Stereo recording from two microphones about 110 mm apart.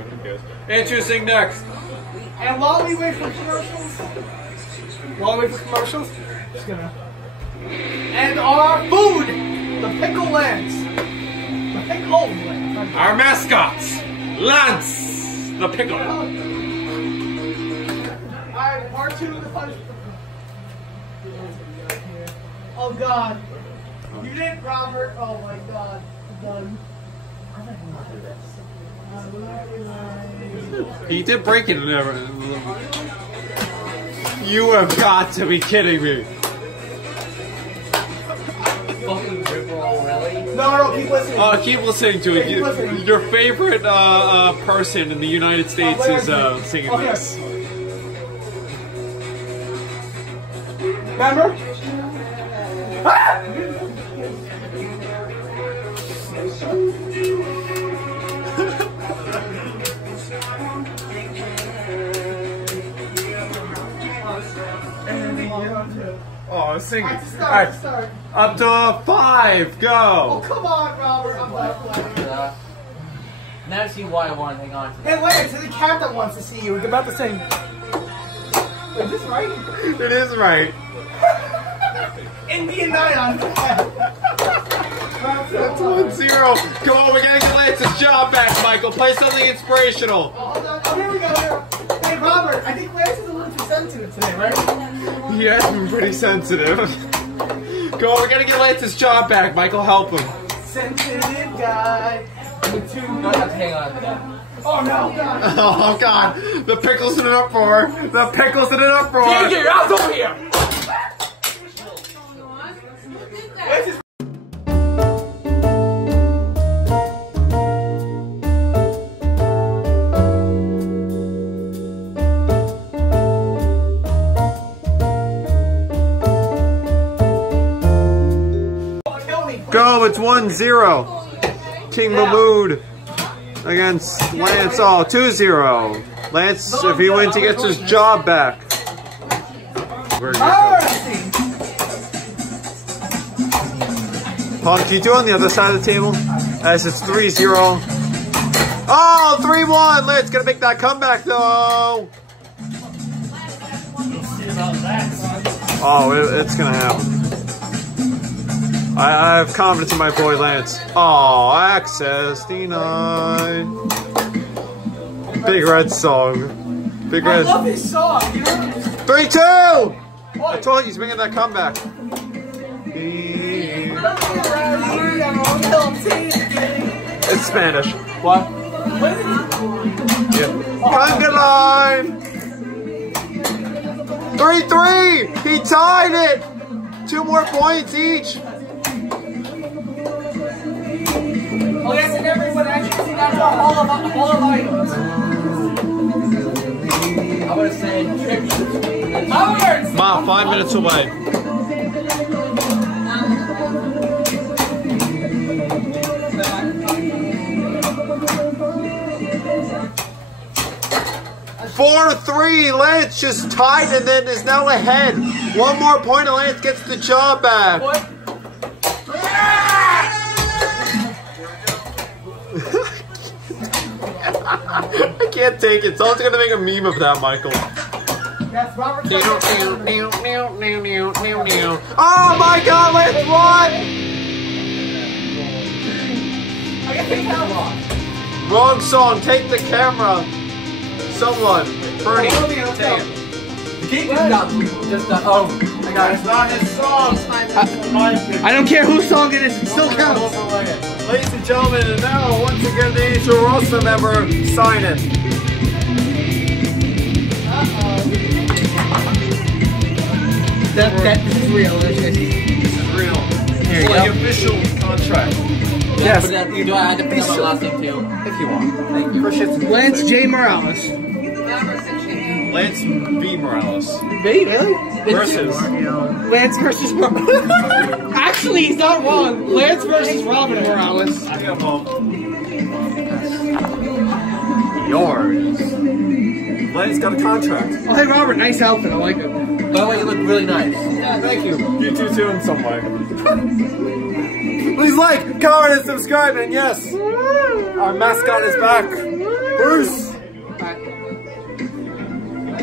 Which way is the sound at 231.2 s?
35° right (ahead or behind).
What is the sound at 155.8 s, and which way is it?
Speech, 25° right (ahead or behind).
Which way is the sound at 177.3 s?
30° right (ahead or behind).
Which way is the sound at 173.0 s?
25° right (ahead or behind).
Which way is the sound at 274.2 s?
15° right (ahead or behind).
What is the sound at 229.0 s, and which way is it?
Speech, 40° right (ahead or behind).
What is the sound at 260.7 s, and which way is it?
Speech, centre (ahead or behind).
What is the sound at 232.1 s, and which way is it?
Speech, 25° right (ahead or behind).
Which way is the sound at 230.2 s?
15° right (ahead or behind).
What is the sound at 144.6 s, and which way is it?
Speech, 30° right (ahead or behind).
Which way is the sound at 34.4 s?
30° right (ahead or behind).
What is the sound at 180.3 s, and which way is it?
Speech, 25° right (ahead or behind).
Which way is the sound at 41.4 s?
45° right (ahead or behind).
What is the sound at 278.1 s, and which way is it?
A woman's voice, 10° right (ahead or behind).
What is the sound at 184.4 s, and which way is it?
Speech, 35° right (ahead or behind).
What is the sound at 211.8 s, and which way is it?
Speech, 35° right (ahead or behind).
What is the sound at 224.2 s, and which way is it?
Speech, 40° right (ahead or behind).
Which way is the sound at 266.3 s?
50° right (ahead or behind).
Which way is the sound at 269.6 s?
35° right (ahead or behind).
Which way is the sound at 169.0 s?
35° right (ahead or behind).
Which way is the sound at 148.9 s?
30° right (ahead or behind).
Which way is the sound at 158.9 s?
25° right (ahead or behind).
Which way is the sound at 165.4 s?
30° right (ahead or behind).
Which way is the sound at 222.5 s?
30° right (ahead or behind).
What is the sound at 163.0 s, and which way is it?
Music, 35° right (ahead or behind).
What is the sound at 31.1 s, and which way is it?
Speech, 30° right (ahead or behind).